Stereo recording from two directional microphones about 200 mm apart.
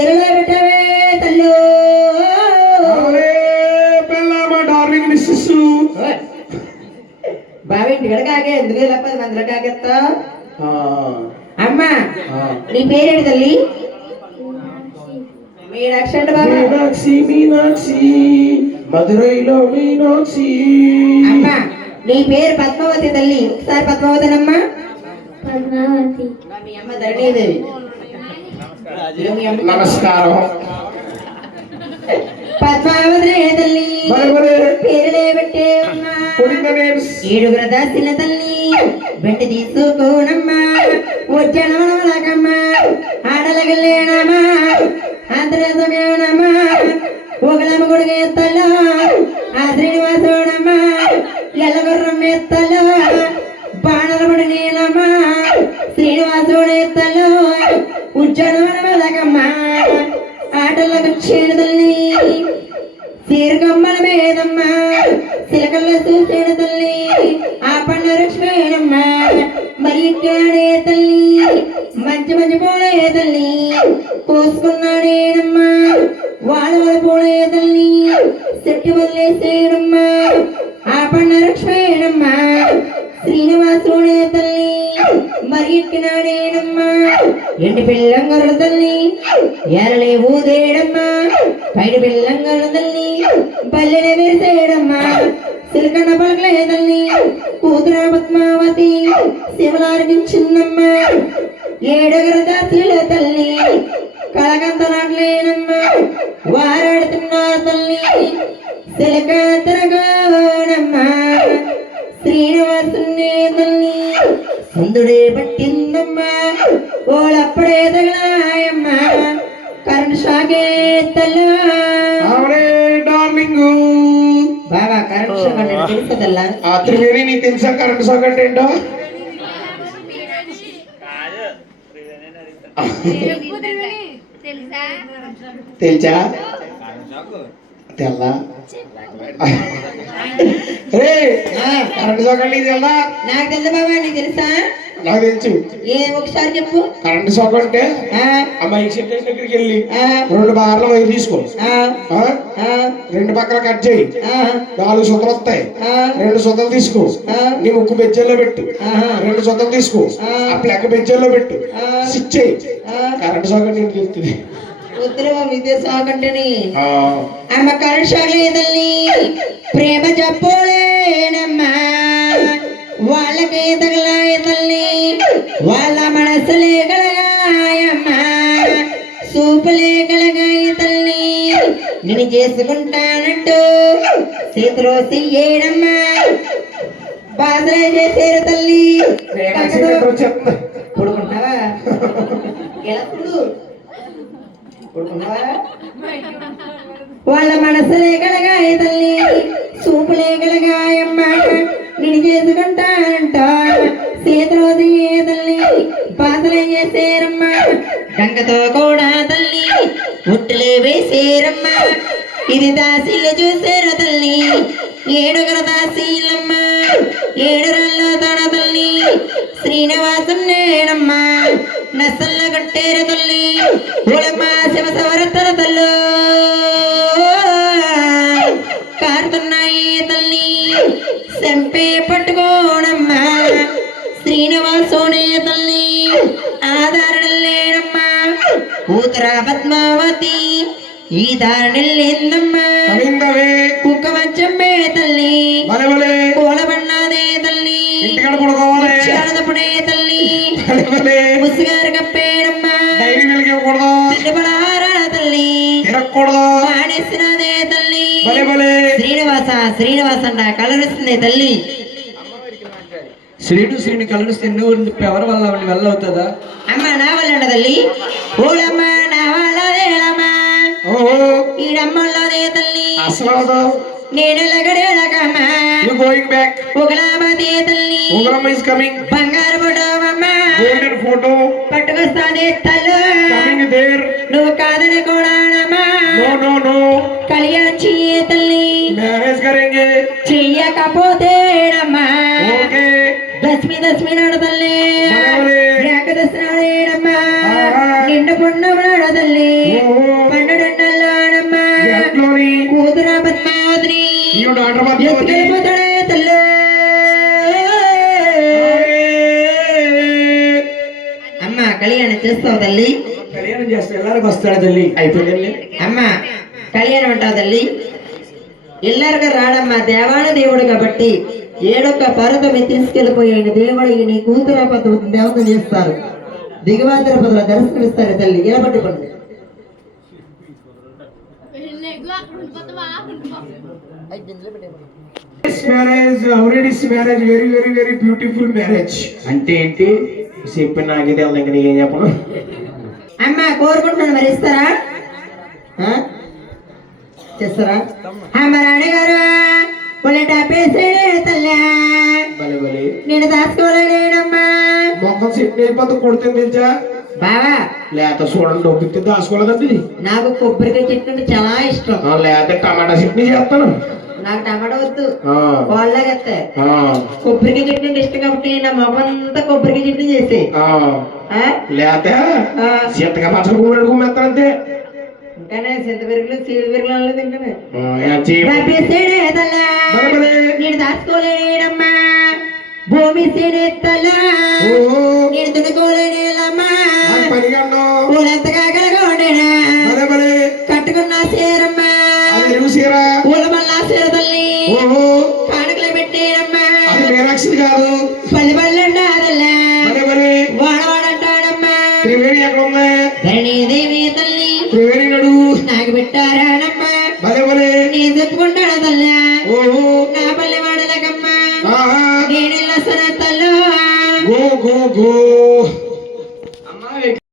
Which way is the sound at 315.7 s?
55° right (ahead or behind).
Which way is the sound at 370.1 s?
60° right (ahead or behind).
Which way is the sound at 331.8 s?
80° left.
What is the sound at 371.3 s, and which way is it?
Music, 60° right (ahead or behind).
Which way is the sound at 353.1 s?
55° right (ahead or behind).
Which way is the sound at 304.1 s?
55° right (ahead or behind).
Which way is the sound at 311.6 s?
55° right (ahead or behind).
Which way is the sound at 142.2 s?
35° right (ahead or behind).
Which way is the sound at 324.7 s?
55° right (ahead or behind).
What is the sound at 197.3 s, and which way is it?
Music, 50° right (ahead or behind).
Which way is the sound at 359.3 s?
55° right (ahead or behind).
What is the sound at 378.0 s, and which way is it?
Music, 60° right (ahead or behind).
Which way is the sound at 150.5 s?
50° right (ahead or behind).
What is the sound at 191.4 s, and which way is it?
Chuckle, 45° right (ahead or behind).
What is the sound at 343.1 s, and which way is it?
Speech, 55° right (ahead or behind).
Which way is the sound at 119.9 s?
50° right (ahead or behind).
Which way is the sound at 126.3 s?
50° right (ahead or behind).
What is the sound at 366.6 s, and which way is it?
Female singing, 50° right (ahead or behind).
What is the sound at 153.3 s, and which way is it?
A man's voice, 50° right (ahead or behind).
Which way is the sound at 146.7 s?
50° right (ahead or behind).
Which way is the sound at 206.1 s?
50° right (ahead or behind).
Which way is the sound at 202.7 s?
45° right (ahead or behind).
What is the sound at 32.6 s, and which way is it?
A woman's voice, 50° right (ahead or behind).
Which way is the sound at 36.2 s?
50° right (ahead or behind).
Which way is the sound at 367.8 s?
55° right (ahead or behind).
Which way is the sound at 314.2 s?
60° right (ahead or behind).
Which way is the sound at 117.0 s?
55° right (ahead or behind).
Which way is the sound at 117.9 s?
50° right (ahead or behind).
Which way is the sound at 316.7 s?
55° right (ahead or behind).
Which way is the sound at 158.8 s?
50° right (ahead or behind).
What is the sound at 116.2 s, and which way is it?
Music, 50° right (ahead or behind).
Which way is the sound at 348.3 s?
55° right (ahead or behind).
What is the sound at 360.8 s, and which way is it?
Speech, 55° right (ahead or behind).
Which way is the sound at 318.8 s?
55° right (ahead or behind).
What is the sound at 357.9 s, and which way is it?
Female singing, 55° right (ahead or behind).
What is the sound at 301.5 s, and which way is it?
Music, 50° right (ahead or behind).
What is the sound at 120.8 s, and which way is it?
Singing, 50° right (ahead or behind).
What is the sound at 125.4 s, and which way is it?
A woman's voice, 5° right (ahead or behind).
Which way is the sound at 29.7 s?
50° right (ahead or behind).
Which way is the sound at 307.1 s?
55° right (ahead or behind).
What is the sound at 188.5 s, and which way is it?
Music, 50° right (ahead or behind).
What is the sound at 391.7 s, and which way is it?
Music, 40° right (ahead or behind).